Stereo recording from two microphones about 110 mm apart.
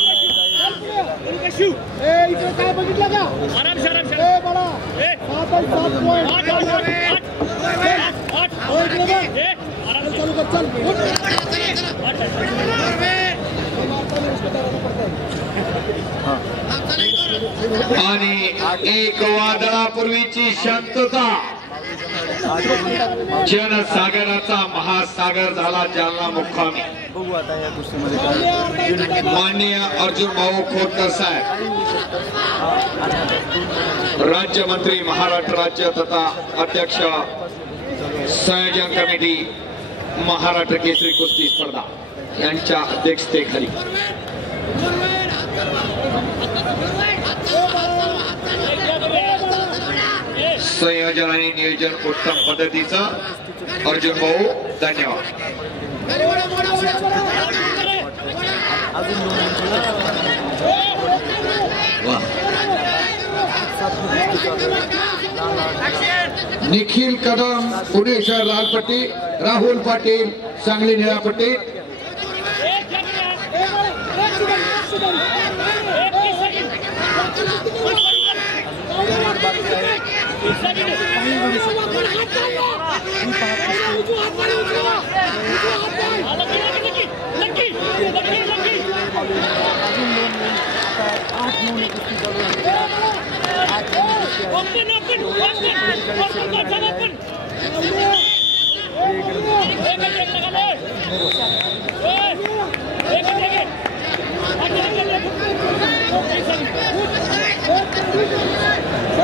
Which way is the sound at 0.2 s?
15° right (ahead or behind).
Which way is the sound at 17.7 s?
10° left (ahead or behind).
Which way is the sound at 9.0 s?
45° left (ahead or behind).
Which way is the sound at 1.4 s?
40° left (ahead or behind).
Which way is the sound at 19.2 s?
35° right (ahead or behind).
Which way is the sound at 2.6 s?
35° left (ahead or behind).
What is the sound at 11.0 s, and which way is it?
Speech, centre (ahead or behind).